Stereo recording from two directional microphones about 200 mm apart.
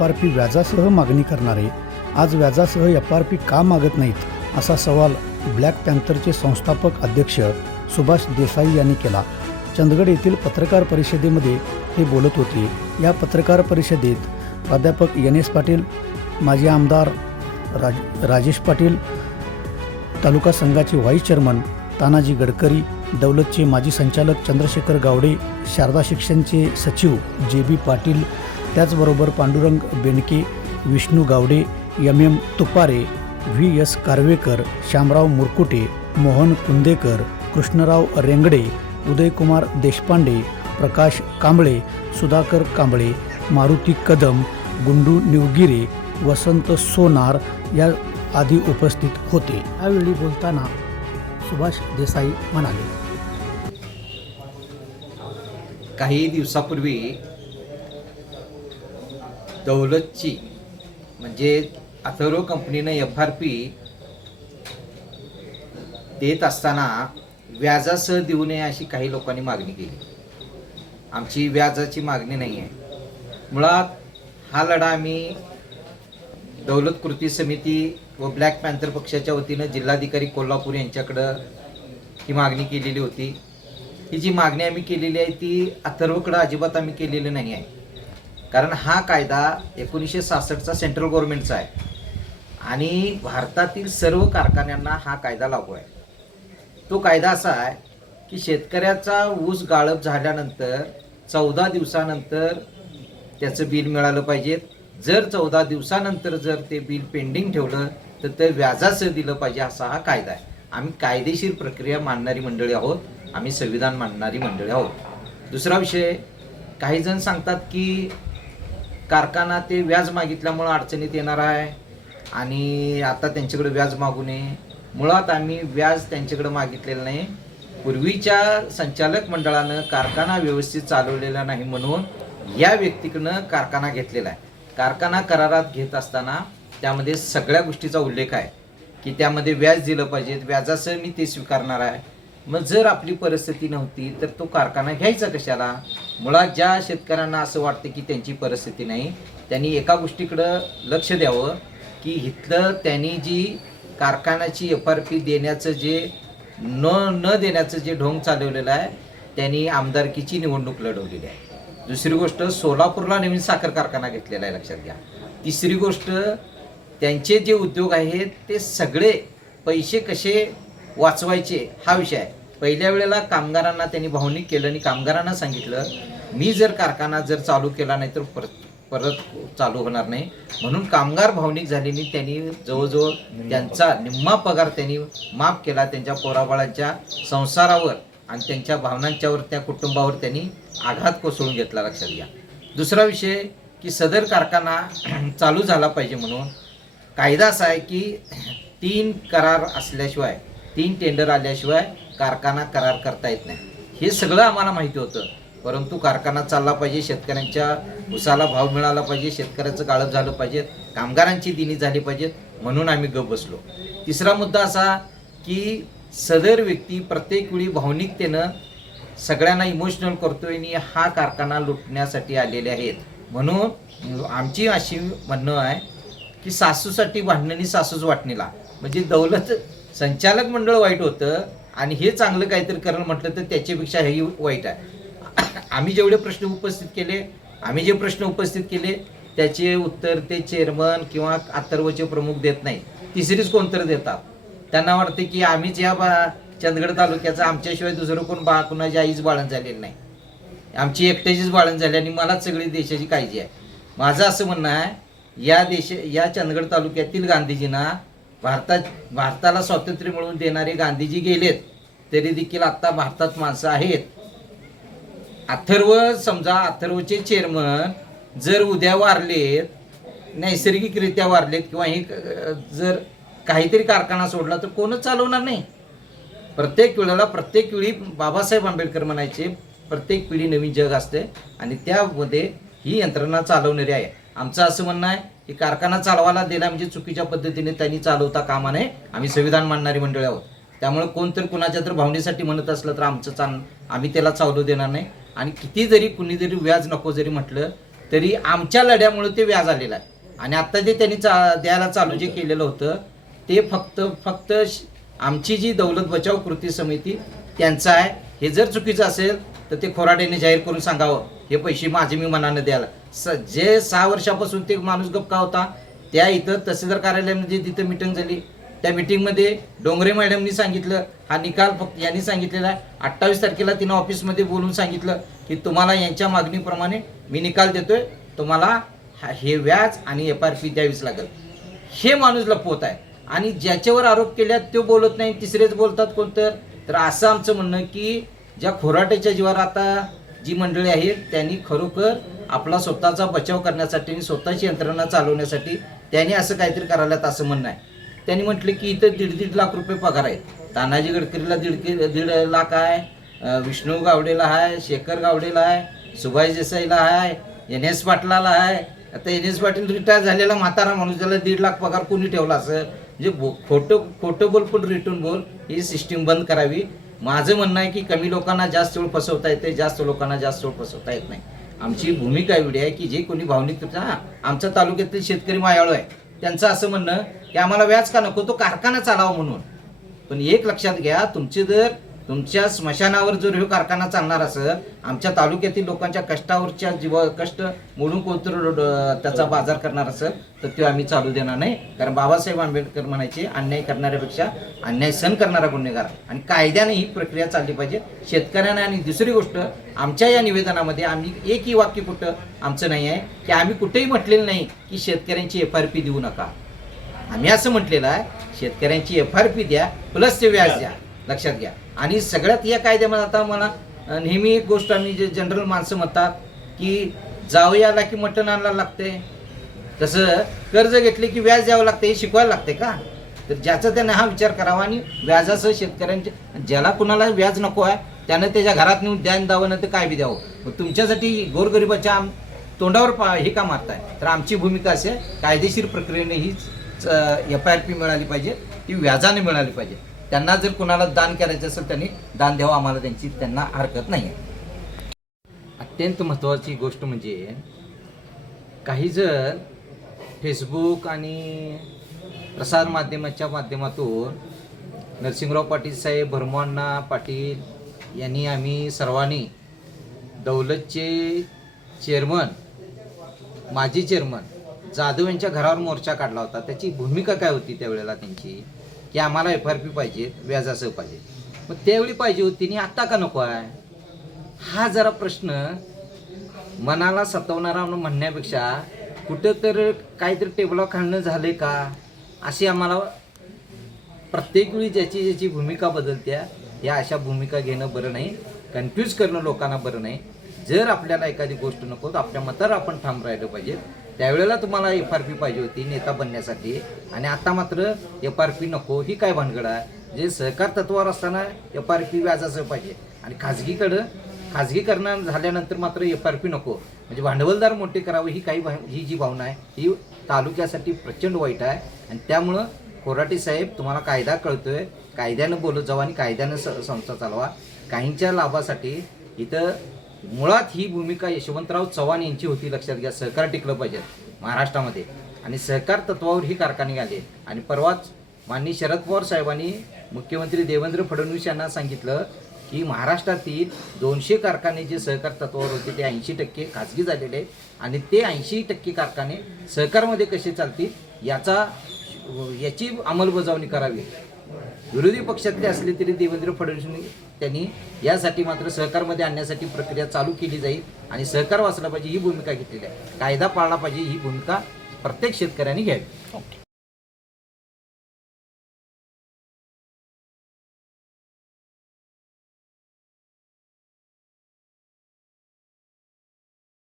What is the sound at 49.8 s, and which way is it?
Speech, 15° left (ahead or behind).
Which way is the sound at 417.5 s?
5° left (ahead or behind).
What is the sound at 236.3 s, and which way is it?
A man's voice, centre (ahead or behind).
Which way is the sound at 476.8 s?
Centre (ahead or behind).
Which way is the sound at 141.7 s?
5° left (ahead or behind).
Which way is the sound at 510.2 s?
Centre (ahead or behind).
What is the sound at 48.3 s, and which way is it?
Speech, 50° left (ahead or behind).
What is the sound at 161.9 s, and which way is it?
Speech, 5° left (ahead or behind).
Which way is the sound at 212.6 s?
5° left (ahead or behind).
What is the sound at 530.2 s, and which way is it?
Speech, centre (ahead or behind).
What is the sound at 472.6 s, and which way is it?
Speech, centre (ahead or behind).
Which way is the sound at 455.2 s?
Centre (ahead or behind).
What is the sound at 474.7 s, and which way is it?
Speech, 5° right (ahead or behind).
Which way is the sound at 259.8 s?
5° left (ahead or behind).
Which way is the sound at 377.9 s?
5° left (ahead or behind).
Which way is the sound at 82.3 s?
5° left (ahead or behind).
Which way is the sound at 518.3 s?
Centre (ahead or behind).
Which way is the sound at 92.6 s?
5° left (ahead or behind).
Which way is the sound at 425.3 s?
5° left (ahead or behind).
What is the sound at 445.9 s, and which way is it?
Speech, 5° right (ahead or behind).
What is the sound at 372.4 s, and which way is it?
Speech, 5° left (ahead or behind).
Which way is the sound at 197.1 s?
Centre (ahead or behind).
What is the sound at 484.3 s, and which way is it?
Speech, centre (ahead or behind).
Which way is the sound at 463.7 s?
Centre (ahead or behind).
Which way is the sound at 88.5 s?
5° left (ahead or behind).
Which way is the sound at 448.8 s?
Centre (ahead or behind).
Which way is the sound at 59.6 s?
5° left (ahead or behind).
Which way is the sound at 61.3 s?
5° left (ahead or behind).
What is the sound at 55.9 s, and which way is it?
Speech, centre (ahead or behind).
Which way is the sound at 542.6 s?
Centre (ahead or behind).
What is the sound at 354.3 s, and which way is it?
Speech, 5° left (ahead or behind).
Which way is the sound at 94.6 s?
5° left (ahead or behind).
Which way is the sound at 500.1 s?
Centre (ahead or behind).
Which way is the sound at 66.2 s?
5° left (ahead or behind).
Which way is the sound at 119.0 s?
5° left (ahead or behind).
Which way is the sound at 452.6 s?
Centre (ahead or behind).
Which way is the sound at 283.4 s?
5° left (ahead or behind).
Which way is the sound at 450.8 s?
5° right (ahead or behind).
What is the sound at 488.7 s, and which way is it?
Speech, centre (ahead or behind).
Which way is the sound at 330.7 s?
5° left (ahead or behind).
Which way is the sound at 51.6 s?
15° left (ahead or behind).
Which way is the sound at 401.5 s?
Centre (ahead or behind).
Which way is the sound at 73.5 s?
5° left (ahead or behind).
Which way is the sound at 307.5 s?
Centre (ahead or behind).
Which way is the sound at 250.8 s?
Centre (ahead or behind).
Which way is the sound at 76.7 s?
5° left (ahead or behind).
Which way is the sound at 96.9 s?
5° left (ahead or behind).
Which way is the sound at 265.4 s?
5° left (ahead or behind).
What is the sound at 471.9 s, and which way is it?
Speech, centre (ahead or behind).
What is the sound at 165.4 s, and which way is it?
Speech, 5° left (ahead or behind).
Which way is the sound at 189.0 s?
5° left (ahead or behind).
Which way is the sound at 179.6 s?
5° left (ahead or behind).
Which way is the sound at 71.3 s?
5° left (ahead or behind).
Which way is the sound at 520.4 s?
Centre (ahead or behind).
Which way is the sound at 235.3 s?
Centre (ahead or behind).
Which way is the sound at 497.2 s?
Centre (ahead or behind).